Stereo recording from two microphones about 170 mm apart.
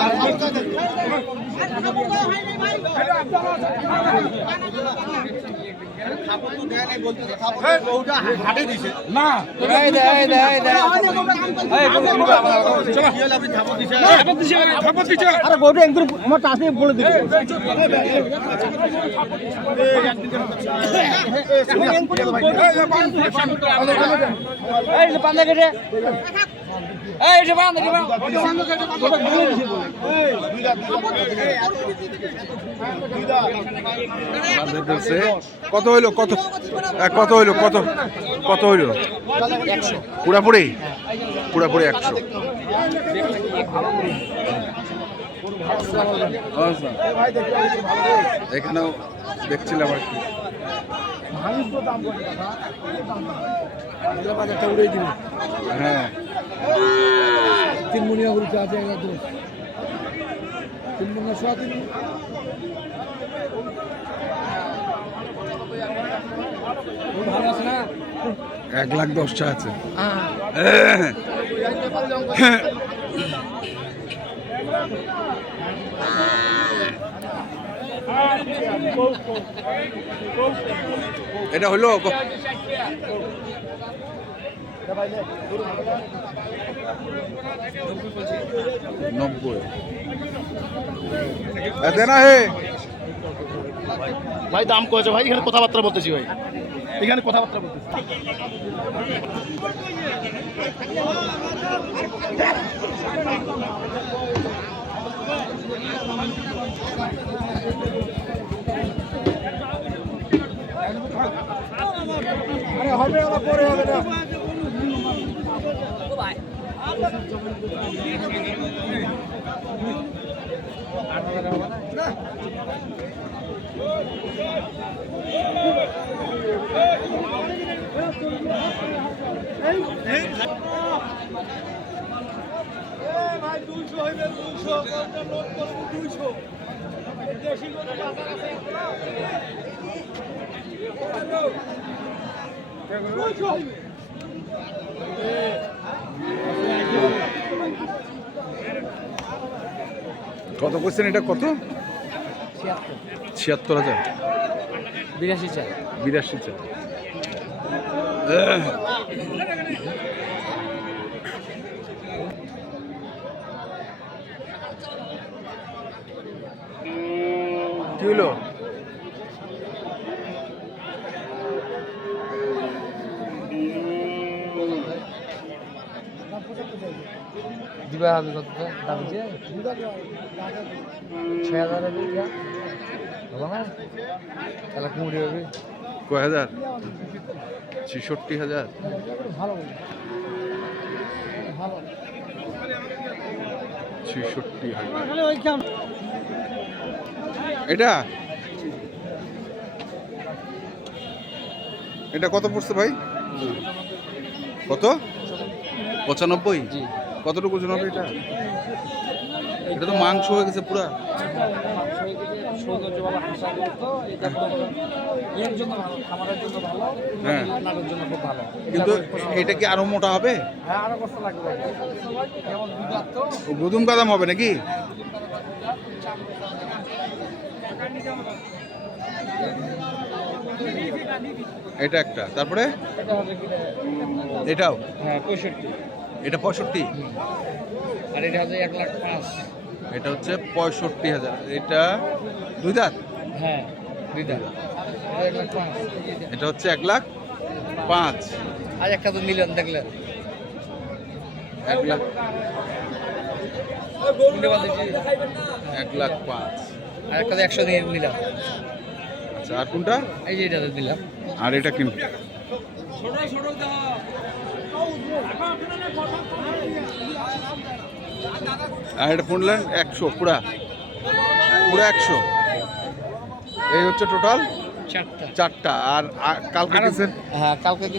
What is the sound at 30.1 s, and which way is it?
A man's voice, 35° right (ahead or behind).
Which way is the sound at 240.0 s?
5° right (ahead or behind).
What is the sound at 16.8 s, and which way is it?
A man's voice, 30° right (ahead or behind).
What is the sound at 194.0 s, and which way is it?
Speech, 5° right (ahead or behind).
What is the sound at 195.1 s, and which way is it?
Speech, 30° left (ahead or behind).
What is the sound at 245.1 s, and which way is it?
A man's voice, 45° right (ahead or behind).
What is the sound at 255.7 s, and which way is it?
A man's voice, centre (ahead or behind).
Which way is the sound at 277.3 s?
45° right (ahead or behind).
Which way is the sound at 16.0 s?
15° right (ahead or behind).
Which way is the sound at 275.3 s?
5° right (ahead or behind).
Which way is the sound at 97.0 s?
90° right.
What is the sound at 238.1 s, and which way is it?
A man's voice, 70° right (ahead or behind).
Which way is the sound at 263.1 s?
90° right.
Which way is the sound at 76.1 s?
55° right (ahead or behind).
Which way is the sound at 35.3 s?
30° right (ahead or behind).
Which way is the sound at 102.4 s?
20° left (ahead or behind).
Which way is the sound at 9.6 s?
20° right (ahead or behind).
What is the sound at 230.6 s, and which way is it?
Chatter, 90° right.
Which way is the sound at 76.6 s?
55° right (ahead or behind).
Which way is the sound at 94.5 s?
40° right (ahead or behind).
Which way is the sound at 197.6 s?
5° right (ahead or behind).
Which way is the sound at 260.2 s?
85° right.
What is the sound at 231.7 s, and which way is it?
A man's voice, 5° right (ahead or behind).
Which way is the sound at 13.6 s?
90° right.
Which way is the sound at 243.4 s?
65° right (ahead or behind).